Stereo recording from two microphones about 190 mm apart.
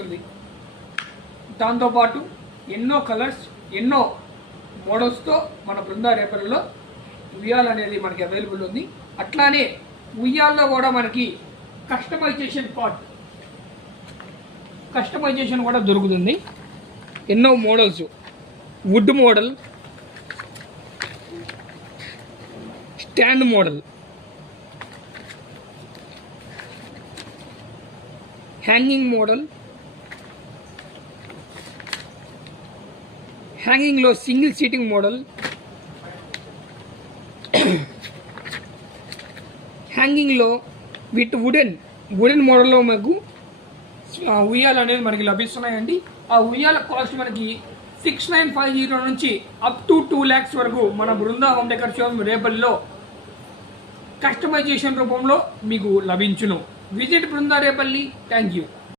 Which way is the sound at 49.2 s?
25° right (ahead or behind).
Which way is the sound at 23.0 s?
55° right (ahead or behind).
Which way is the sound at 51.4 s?
30° right (ahead or behind).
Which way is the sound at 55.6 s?
25° right (ahead or behind).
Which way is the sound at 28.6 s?
50° right (ahead or behind).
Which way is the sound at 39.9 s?
50° right (ahead or behind).